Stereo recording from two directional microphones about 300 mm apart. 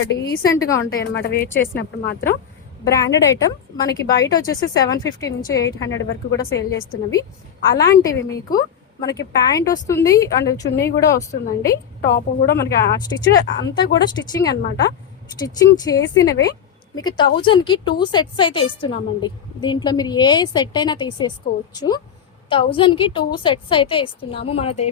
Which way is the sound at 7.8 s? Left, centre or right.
Centre.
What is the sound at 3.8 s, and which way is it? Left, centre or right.
A woman's voice, centre.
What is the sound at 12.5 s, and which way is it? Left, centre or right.
A woman's voice, left.